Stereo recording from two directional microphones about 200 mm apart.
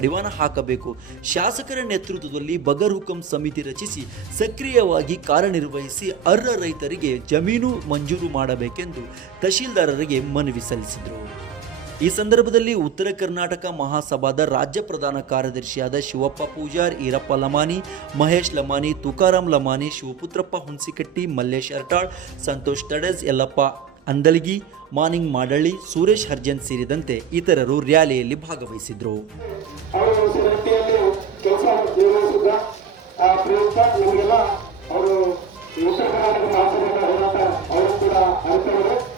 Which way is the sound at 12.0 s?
40° right (ahead or behind).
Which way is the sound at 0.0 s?
45° right (ahead or behind).